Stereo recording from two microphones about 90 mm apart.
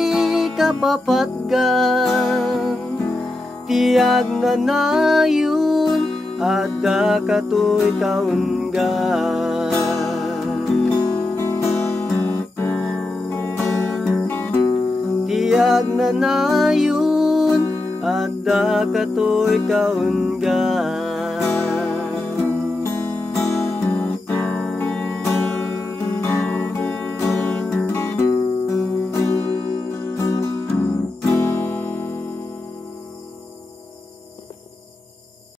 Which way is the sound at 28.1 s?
35° left (ahead or behind).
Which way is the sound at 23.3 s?
5° left (ahead or behind).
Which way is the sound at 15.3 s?
5° right (ahead or behind).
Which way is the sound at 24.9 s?
10° left (ahead or behind).